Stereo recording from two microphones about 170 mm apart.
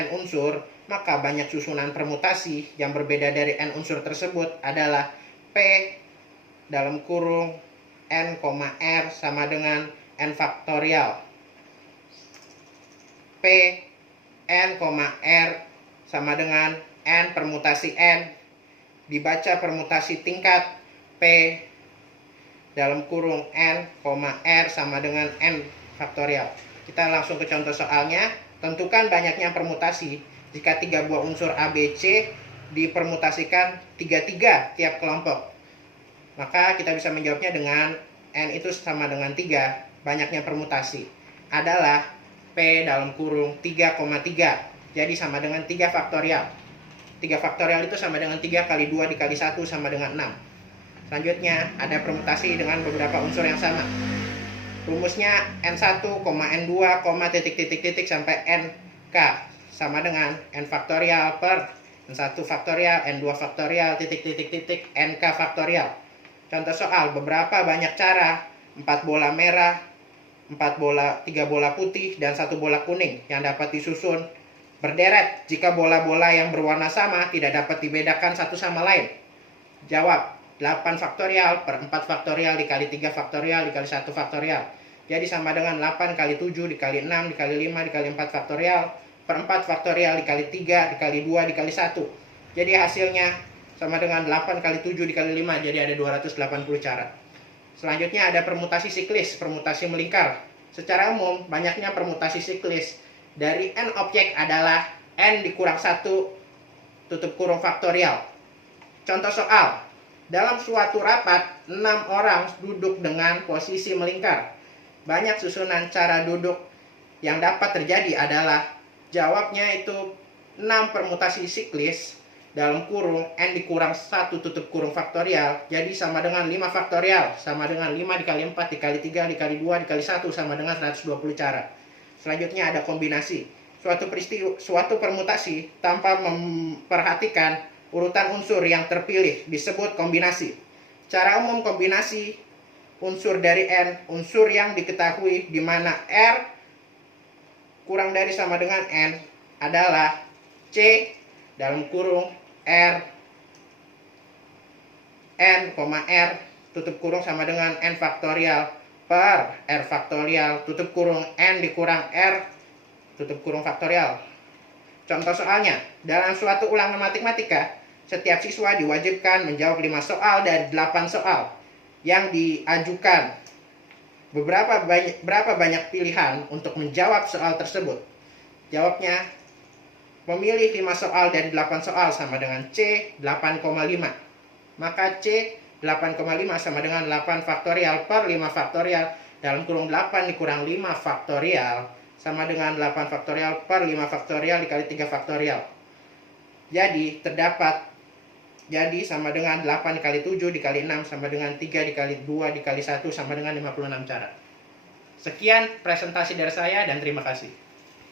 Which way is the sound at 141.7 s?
20° left (ahead or behind).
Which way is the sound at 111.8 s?
20° left (ahead or behind).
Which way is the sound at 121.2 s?
20° left (ahead or behind).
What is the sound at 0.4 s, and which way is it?
Speech, 20° left (ahead or behind).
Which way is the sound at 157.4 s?
20° left (ahead or behind).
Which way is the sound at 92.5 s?
20° left (ahead or behind).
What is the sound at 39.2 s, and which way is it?
Speech, 20° left (ahead or behind).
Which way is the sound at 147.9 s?
20° left (ahead or behind).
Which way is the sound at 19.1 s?
20° left (ahead or behind).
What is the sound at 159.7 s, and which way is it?
Speech, 20° left (ahead or behind).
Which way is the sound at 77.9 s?
20° left (ahead or behind).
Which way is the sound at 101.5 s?
20° left (ahead or behind).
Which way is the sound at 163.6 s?
20° left (ahead or behind).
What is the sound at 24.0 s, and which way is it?
Speech, 20° left (ahead or behind).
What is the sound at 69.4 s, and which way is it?
Speech, 20° left (ahead or behind).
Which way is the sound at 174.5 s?
15° left (ahead or behind).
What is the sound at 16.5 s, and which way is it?
Speech, 20° left (ahead or behind).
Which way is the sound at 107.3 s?
20° left (ahead or behind).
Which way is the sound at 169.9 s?
20° left (ahead or behind).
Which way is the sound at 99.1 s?
20° left (ahead or behind).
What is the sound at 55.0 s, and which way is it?
Speech, 15° left (ahead or behind).